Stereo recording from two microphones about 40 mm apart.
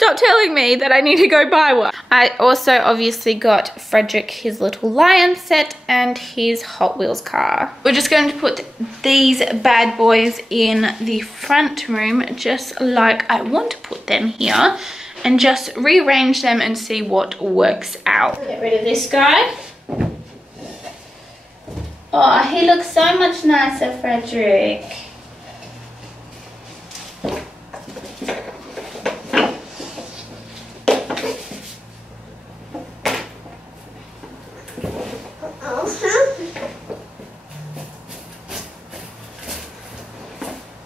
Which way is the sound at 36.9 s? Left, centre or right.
Right.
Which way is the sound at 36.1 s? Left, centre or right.
Centre.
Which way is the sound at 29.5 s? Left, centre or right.
Centre.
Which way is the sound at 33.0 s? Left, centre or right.
Centre.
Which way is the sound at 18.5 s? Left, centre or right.
Centre.